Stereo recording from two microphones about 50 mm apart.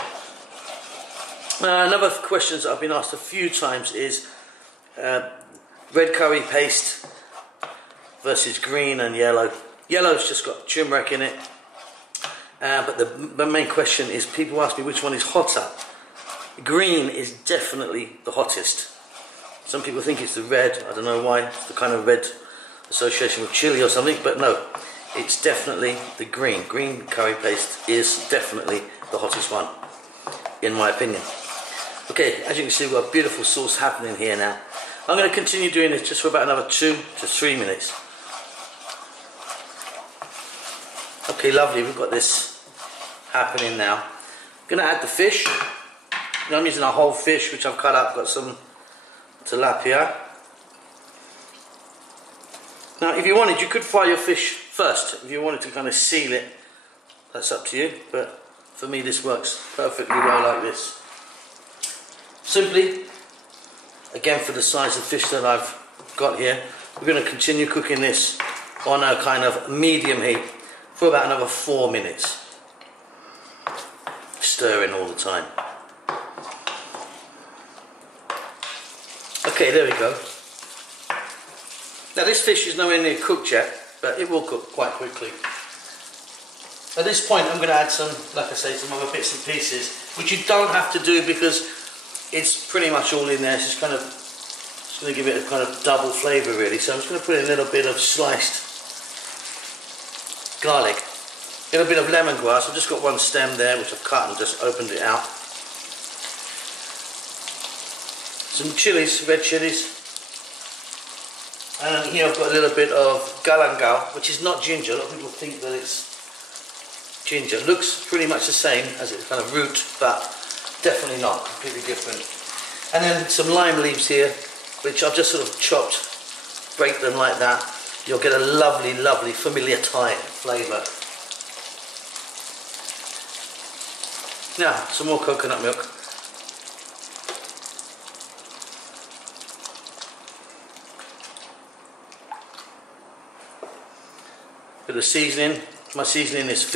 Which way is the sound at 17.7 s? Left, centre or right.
Right.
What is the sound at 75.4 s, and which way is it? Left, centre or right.
Dishes, centre.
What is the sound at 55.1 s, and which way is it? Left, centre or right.
Speech, right.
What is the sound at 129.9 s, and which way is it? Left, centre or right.
Frying, centre.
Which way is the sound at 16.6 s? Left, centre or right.
Right.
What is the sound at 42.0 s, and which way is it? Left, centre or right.
Speech, right.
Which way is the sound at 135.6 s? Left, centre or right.
Centre.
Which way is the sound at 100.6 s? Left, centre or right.
Centre.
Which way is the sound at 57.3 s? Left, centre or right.
Right.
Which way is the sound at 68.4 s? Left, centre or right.
Centre.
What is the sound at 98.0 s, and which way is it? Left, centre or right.
Speech, right.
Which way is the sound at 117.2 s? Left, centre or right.
Centre.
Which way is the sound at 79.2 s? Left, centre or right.
Centre.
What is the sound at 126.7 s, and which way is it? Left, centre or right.
Speech, centre.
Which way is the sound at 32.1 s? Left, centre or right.
Right.